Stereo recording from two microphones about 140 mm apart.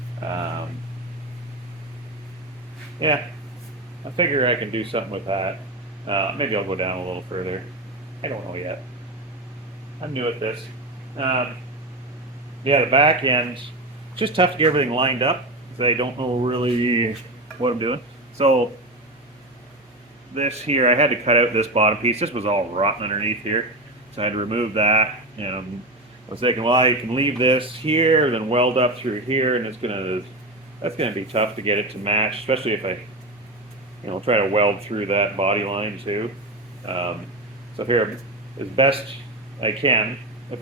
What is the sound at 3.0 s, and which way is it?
Speech, 35° right (ahead or behind).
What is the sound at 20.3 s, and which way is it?
Speech, 50° right (ahead or behind).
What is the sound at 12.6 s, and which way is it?
Speech, 40° right (ahead or behind).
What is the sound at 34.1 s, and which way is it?
Speech, 45° right (ahead or behind).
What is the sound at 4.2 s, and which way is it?
Speech, 40° right (ahead or behind).